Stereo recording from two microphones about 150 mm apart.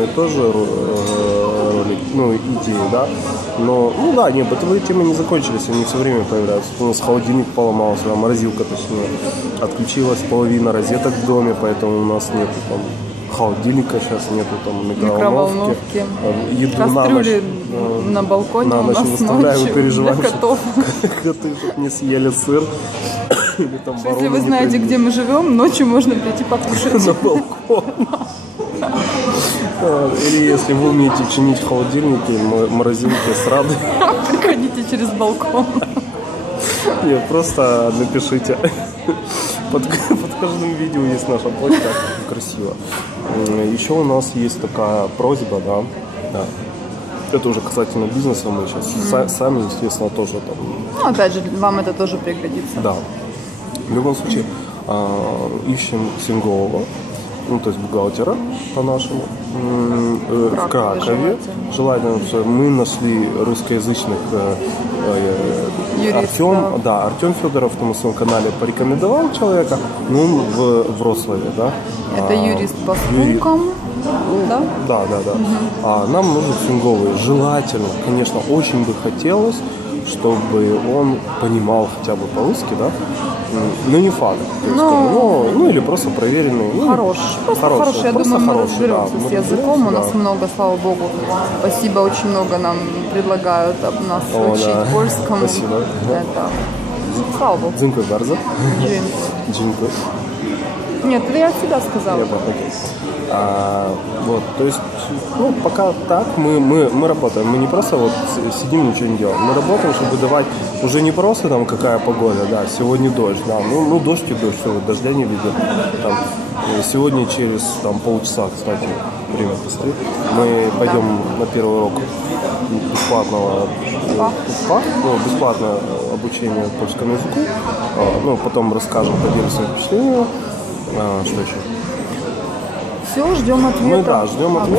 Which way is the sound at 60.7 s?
30° left (ahead or behind).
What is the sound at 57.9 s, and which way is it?
A man's voice, 25° left (ahead or behind).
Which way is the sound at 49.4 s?
30° left (ahead or behind).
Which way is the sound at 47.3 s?
30° left (ahead or behind).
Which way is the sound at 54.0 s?
30° left (ahead or behind).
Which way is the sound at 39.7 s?
25° left (ahead or behind).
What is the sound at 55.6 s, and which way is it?
A man's voice, 30° left (ahead or behind).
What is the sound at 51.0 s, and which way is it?
A man's voice, 15° right (ahead or behind).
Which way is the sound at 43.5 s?
25° left (ahead or behind).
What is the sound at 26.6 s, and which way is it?
Speech, 25° left (ahead or behind).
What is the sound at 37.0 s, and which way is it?
Speech, 25° left (ahead or behind).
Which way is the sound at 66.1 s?
25° left (ahead or behind).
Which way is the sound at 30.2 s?
30° left (ahead or behind).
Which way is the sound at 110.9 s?
25° left (ahead or behind).